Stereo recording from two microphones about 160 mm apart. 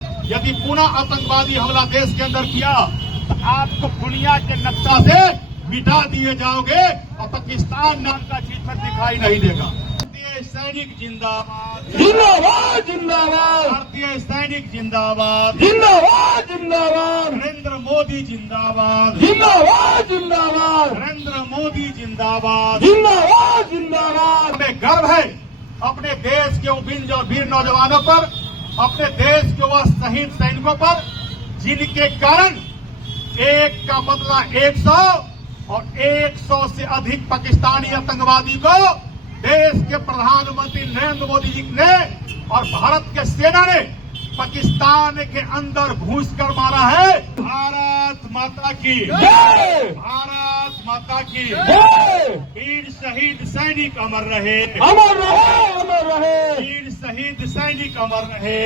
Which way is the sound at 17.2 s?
45° right (ahead or behind).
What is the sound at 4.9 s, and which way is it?
A man's voice, 35° right (ahead or behind).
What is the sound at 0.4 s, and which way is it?
A man's voice, 30° right (ahead or behind).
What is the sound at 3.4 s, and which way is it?
Speech, 15° left (ahead or behind).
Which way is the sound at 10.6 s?
40° right (ahead or behind).